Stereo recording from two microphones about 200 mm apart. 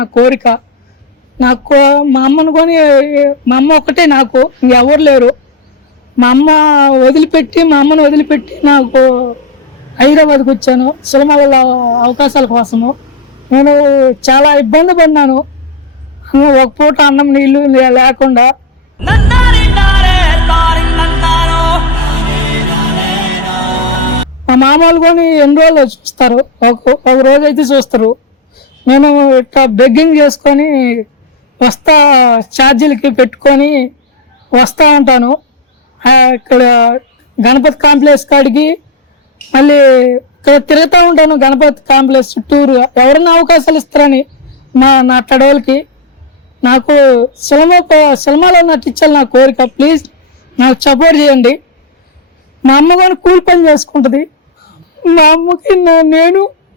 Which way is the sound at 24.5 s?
55° left (ahead or behind).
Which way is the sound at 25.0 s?
50° left (ahead or behind).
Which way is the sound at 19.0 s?
Centre (ahead or behind).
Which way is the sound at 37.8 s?
60° left (ahead or behind).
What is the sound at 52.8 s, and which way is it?
Speech, 45° left (ahead or behind).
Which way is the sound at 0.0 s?
50° left (ahead or behind).